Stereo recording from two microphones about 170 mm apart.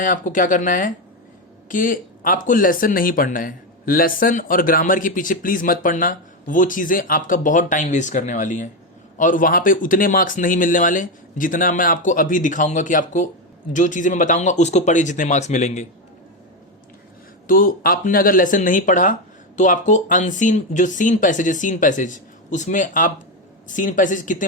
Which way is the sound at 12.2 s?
50° left (ahead or behind).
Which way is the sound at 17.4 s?
55° left (ahead or behind).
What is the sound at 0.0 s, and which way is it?
Speech, 50° left (ahead or behind).